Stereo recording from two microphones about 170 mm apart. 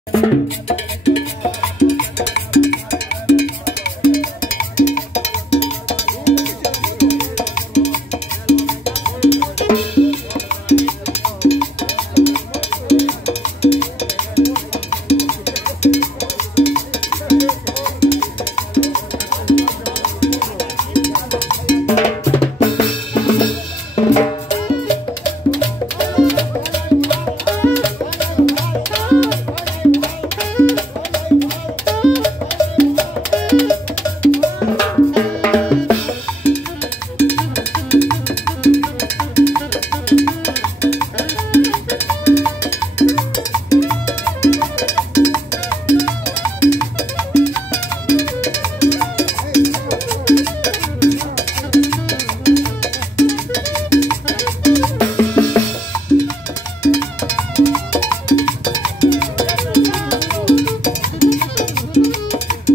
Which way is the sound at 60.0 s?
30° left (ahead or behind).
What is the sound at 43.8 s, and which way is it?
Cowbell, 15° left (ahead or behind).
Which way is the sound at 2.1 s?
90° left.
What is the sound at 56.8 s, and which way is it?
Music, 20° left (ahead or behind).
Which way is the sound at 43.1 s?
30° left (ahead or behind).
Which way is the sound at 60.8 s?
50° left (ahead or behind).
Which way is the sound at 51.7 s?
20° left (ahead or behind).